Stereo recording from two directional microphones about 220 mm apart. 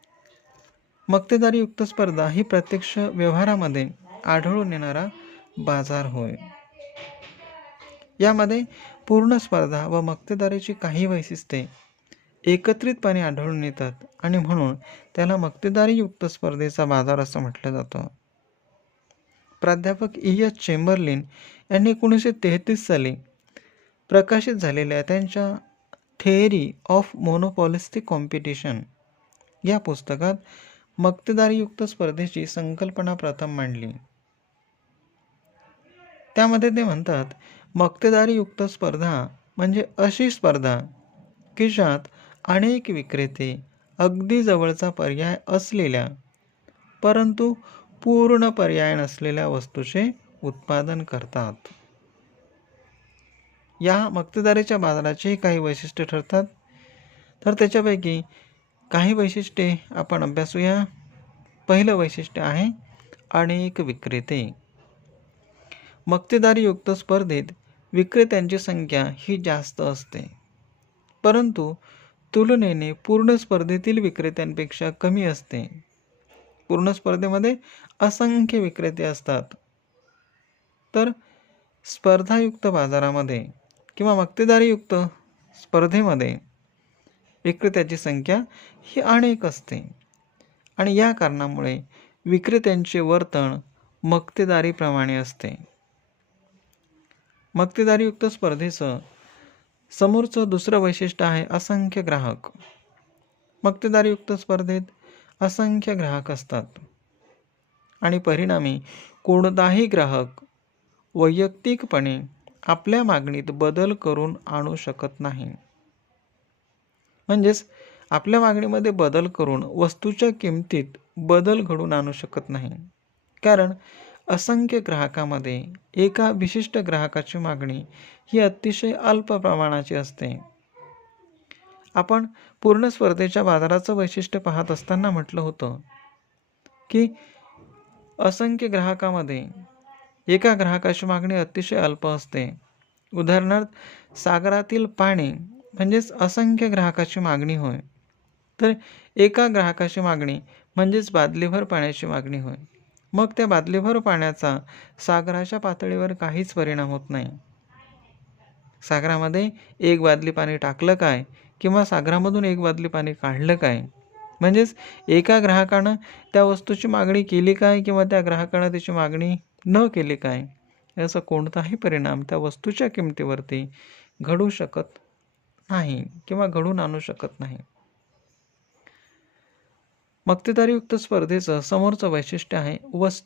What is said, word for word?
मक्तेदारीयुक्त स्पर्धा ही प्रत्यक्ष व्यवहारामध्ये आढळून येणारा बाजार होय. यामध्ये पूर्ण स्पर्धा व मक्तेदारीची काही वैशिष्ट्ये एकत्रितपणे आढळून येतात आणि म्हणून त्याला मक्तेदारीयुक्त स्पर्धेचा बाजार असं म्हटलं जातं. प्राध्यापक ई एस चेंबरलिन यांनी एकोणीसशे तेहतीस साली प्रकाशित झालेल्या त्यांच्या थेअरी ऑफ मोनोपॉलिस्टिक कॉम्पिटिशन या पुस्तकात मक्तेदारीयुक्त स्पर्धेची संकल्पना प्रथम मांडली. त्यामध्ये ते म्हणतात, मक्तेदारीयुक्त स्पर्धा म्हणजे अशी स्पर्धा की ज्यात अनेक विक्रेते अगदी जवळचा पर्याय असलेल्या परंतु पूर्ण पर्याय नसलेल्या वस्तूचे उत्पादन करतात. या मक्तेदारीच्या बाजाराचे काही वैशिष्ट्ये ठरतात. तर त्याच्यापैकी काही वैशिष्ट्ये आपण अभ्यासूया. पहिलं वैशिष्ट्य आहे अनेक विक्रेते. मक्तेदारीयुक्त स्पर्धेत विक्रेत्यांची संख्या ही जास्त असते, परंतु तुलनेने पूर्ण स्पर्धेतील विक्रेत्यांपेक्षा कमी असते. पूर्ण स्पर्धेमध्ये असंख्य विक्रेते असतात. तर स्पर्धायुक्त बाजारामध्ये किंवा मक्तेदारीयुक्त स्पर्धेमध्ये विक्रेत्याची संख्या ही अनेक असते आणि या कारणामुळे विक्रेत्यांचे वर्तन मक्तेदारीप्रमाणे असते. मक्तेदारीयुक्त स्पर्धेचं समोरचं दुसरं वैशिष्ट्य आहे असंख्य ग्राहक. मक्तेदारीयुक्त स्पर्धेत असंख्य ग्राहक असतात आणि परिणामी कोणताही ग्राहक वैयक्तिकपणे आपल्या मागणीत बदल करून आणू शकत नाही. म्हणजेच आपल्या मागणीमध्ये बदल करून वस्तूच्या किमतीत बदल घडवून आणू शकत नाही, कारण असंख्य ग्राहकामध्ये एका विशिष्ट ग्राहकाची मागणी ही अतिशय अल्प प्रमाणाची असते. आपण पूर्ण स्पर्धेच्या बाजाराचं वैशिष्ट्य पाहत असताना म्हटलं होतं की असंख्य ग्राहकामध्ये एका ग्राहकाची मागणी अतिशय अल्प असते. उदाहरणार्थ सागरातील पाणी म्हणजेच असंख्य ग्राहकाची मागणी होय, तर एका ग्राहकाची मागणी म्हणजेच बादलीभर पाण्याची मागणी होय. मग त्या बादलीभर पाण्याचा सागराच्या पातळीवर काहीच परिणाम होत नाही. सागरामध्ये एक बादली पाणी टाकलं काय किंवा सागरामधून एक बादली पाणी काढलं काय, म्हणजेच एका ग्राहकानं त्या वस्तूची मागणी केली काय किंवा त्या ग्राहकानं त्याची मागणी न केली काय, याचा कोणताही परिणाम त्या वस्तूच्या किमतीवरती घडू शकत नाही किंवा घडून आणू शकत नाही. मक्तेदारीयुक्त स्पर्धेचं समोरचं वैशिष्ट्य आहे वस्तू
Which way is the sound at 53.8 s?
40° left (ahead or behind).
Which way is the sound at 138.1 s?
40° left (ahead or behind).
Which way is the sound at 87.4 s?
45° left (ahead or behind).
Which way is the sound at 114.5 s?
45° left (ahead or behind).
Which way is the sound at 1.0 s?
45° left (ahead or behind).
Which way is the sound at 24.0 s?
45° left (ahead or behind).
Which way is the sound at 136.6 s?
40° left (ahead or behind).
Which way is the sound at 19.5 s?
45° left (ahead or behind).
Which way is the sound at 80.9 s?
45° left (ahead or behind).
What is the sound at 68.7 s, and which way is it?
Speech, 45° left (ahead or behind).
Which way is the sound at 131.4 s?
40° left (ahead or behind).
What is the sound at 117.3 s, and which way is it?
A woman's voice, 40° left (ahead or behind).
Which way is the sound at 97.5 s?
50° left (ahead or behind).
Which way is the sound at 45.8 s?
35° left (ahead or behind).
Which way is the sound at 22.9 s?
45° left (ahead or behind).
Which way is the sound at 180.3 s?
45° left (ahead or behind).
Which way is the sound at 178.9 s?
45° left (ahead or behind).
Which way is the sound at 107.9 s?
40° left (ahead or behind).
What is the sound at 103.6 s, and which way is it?
Speech, 45° left (ahead or behind).